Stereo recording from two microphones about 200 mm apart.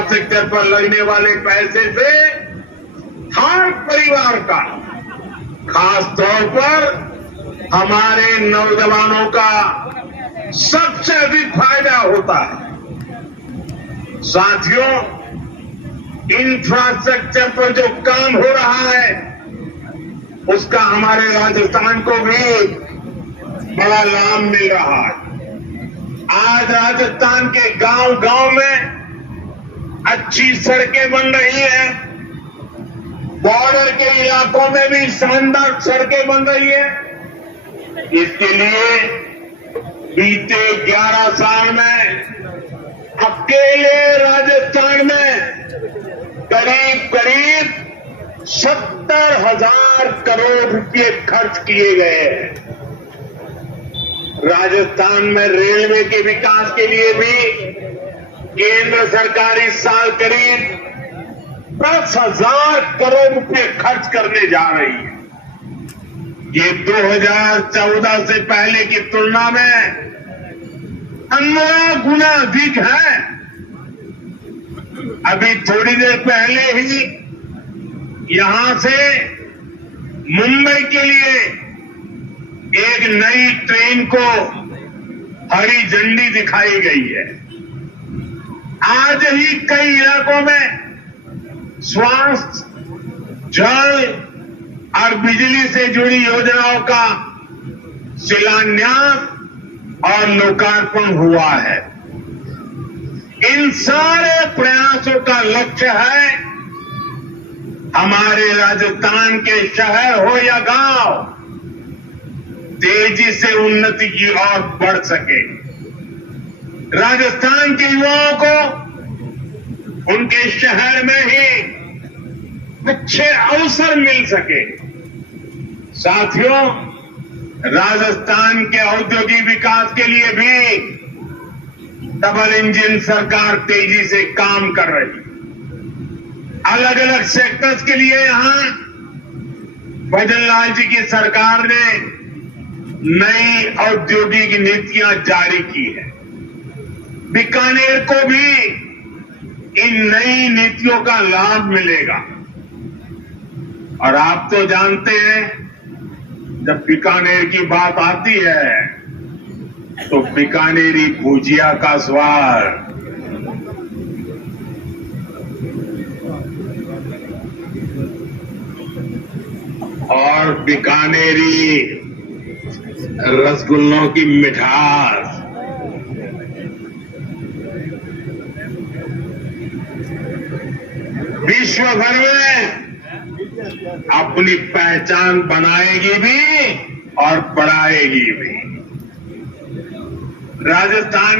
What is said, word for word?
Sector पर लगने वाले पैसे से हर परिवार का, खास तौर पर हमारे नौजवानों का सबसे अधिक फायदा होता है। साथियों, इंफ्रास्ट्रक्चर पर जो काम हो रहा है उसका हमारे राजस्थान को भी बड़ा लाभ मिल रहा है। आज राजस्थान के गांव गांव में अच्छी सड़कें बन रही हैं, बॉर्डर के इलाकों में भी शानदार सड़कें बन रही है। इसके लिए बीते ग्यारह साल में अकेले राजस्थान में करीब करीब सत्तर हजार करोड़ रुपए खर्च किए गए हैं। राजस्थान में रेलवे के विकास के लिए भी केंद्र सरकार इस साल करीब दस हजार करोड़ रुपए खर्च करने जा रही है। ये दो हजार चौदह से पहले की तुलना में पंद्रह गुना अधिक है। अभी थोड़ी देर पहले ही यहां से मुंबई के लिए एक नई ट्रेन को हरी झंडी दिखाई गई है। आज ही कई इलाकों में स्वास्थ्य, जल और बिजली से जुड़ी योजनाओं का शिलान्यास और लोकार्पण हुआ है। इन सारे प्रयासों का लक्ष्य है हमारे राजस्थान के शहर हो या गांव तेजी से उन्नति की ओर बढ़ सके। राजस्थान के युवाओं को उनके शहर में ही अच्छे अवसर मिल सके। साथियों, राजस्थान के औद्योगिक विकास के लिए भी डबल इंजन सरकार तेजी से काम कर रही है। अलग अलग सेक्टर्स के लिए यहां भजनलाल जी की सरकार ने नई औद्योगिक नीतियां जारी की है। बीकानेर को भी इन नई नीतियों का लाभ मिलेगा। और आप तो जानते हैं, जब बीकानेर की बात आती है तो बीकानेरी भुजिया का स्वाद और बीकानेरी रसगुल्लों की मिठास विश्व भर में अपनी पहचान बनाएगी भी और बढ़ाएगी भी। राजस्थान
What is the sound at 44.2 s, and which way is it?
Speech, 40° right (ahead or behind).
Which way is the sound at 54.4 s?
40° right (ahead or behind).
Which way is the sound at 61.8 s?
55° right (ahead or behind).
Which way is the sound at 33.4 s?
20° left (ahead or behind).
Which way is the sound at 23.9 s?
50° right (ahead or behind).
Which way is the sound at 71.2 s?
15° left (ahead or behind).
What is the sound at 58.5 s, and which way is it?
A man's voice, 45° right (ahead or behind).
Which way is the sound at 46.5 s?
20° right (ahead or behind).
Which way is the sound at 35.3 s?
15° right (ahead or behind).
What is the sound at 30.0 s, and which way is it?
A man's voice, 5° left (ahead or behind).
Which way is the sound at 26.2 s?
30° right (ahead or behind).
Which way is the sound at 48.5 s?
45° right (ahead or behind).